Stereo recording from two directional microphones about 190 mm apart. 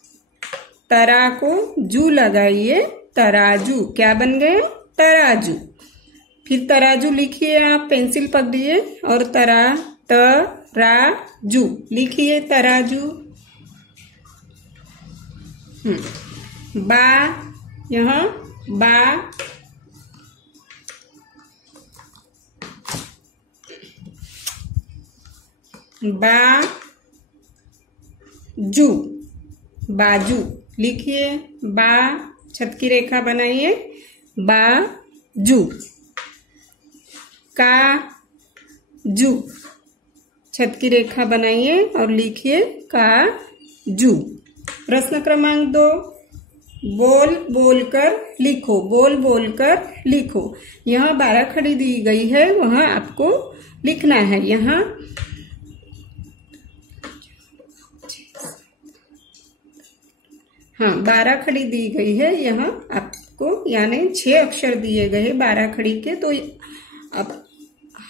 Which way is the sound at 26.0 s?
40° right (ahead or behind).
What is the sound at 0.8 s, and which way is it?
A woman's voice, 50° right (ahead or behind).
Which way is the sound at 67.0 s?
50° right (ahead or behind).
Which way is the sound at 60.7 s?
45° right (ahead or behind).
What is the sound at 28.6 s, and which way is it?
Speech, 50° right (ahead or behind).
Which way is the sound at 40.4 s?
50° right (ahead or behind).